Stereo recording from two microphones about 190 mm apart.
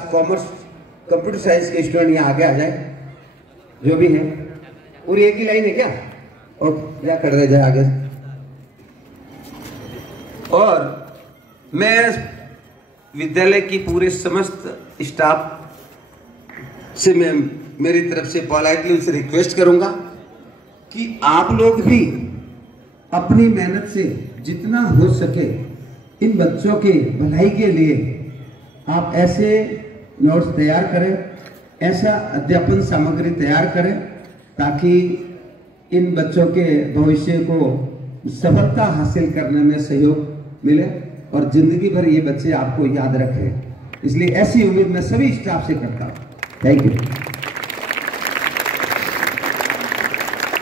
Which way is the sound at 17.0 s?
50° left (ahead or behind).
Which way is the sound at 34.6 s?
55° right (ahead or behind).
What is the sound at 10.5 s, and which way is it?
A man's voice, 30° right (ahead or behind).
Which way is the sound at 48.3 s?
30° left (ahead or behind).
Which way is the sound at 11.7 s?
15° right (ahead or behind).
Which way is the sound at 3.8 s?
50° right (ahead or behind).